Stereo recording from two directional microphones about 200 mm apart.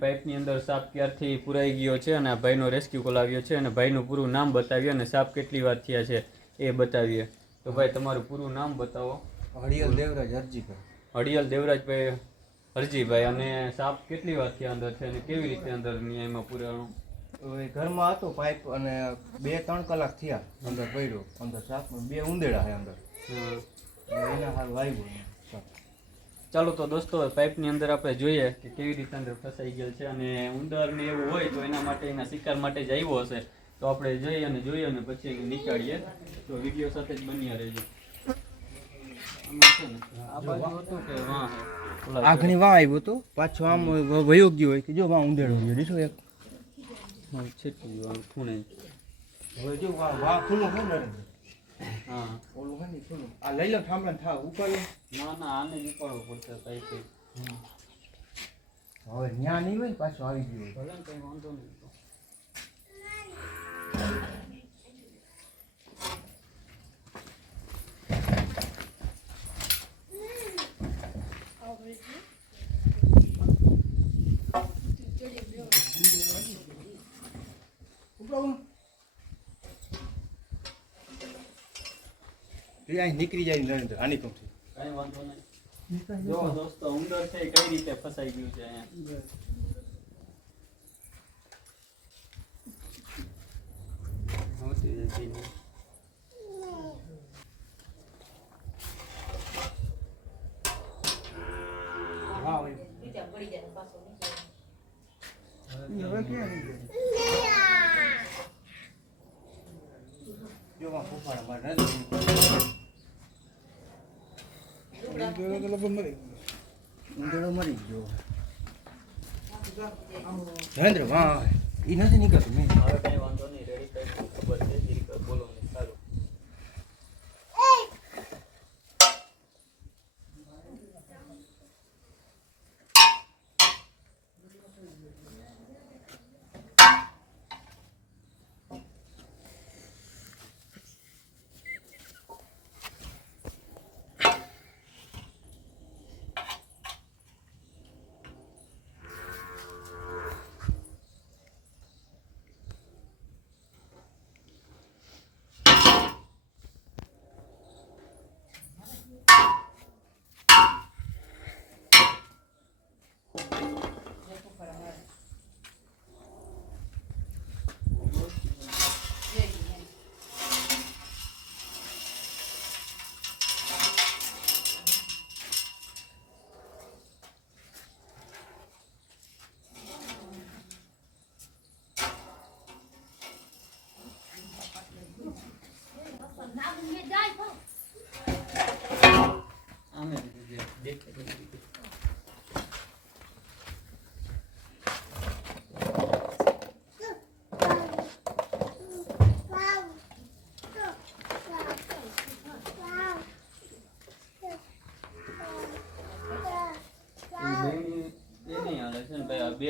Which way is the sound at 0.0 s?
Centre (ahead or behind).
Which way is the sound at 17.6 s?
10° right (ahead or behind).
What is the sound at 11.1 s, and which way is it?
Speech, 5° left (ahead or behind).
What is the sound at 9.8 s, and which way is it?
A man's voice, 20° right (ahead or behind).